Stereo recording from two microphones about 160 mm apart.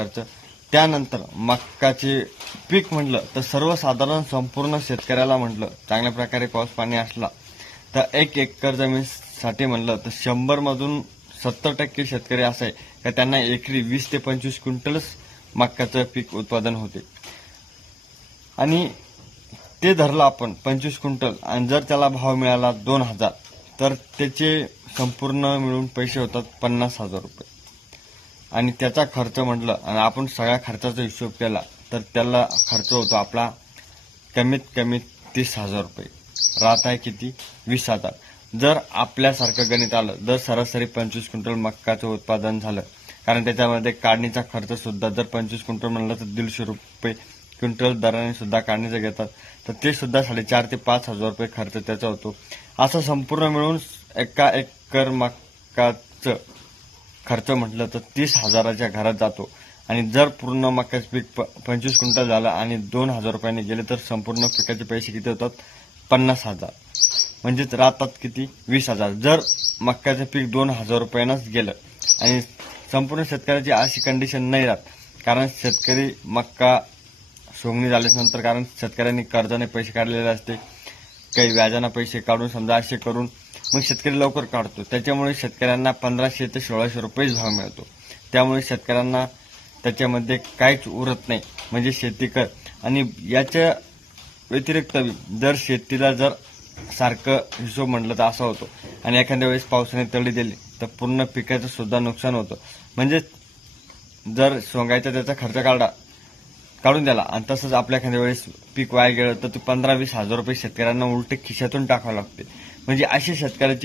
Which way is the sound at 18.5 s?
15° right (ahead or behind).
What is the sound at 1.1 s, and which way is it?
Speech, 5° right (ahead or behind).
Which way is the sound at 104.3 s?
10° right (ahead or behind).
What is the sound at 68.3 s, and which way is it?
Speech, 10° right (ahead or behind).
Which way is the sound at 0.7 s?
15° right (ahead or behind).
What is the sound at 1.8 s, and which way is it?
Speech, 15° right (ahead or behind).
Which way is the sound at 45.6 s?
5° right (ahead or behind).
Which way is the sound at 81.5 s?
10° right (ahead or behind).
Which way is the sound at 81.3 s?
Centre (ahead or behind).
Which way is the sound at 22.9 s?
15° right (ahead or behind).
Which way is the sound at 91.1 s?
10° right (ahead or behind).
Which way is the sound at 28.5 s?
10° right (ahead or behind).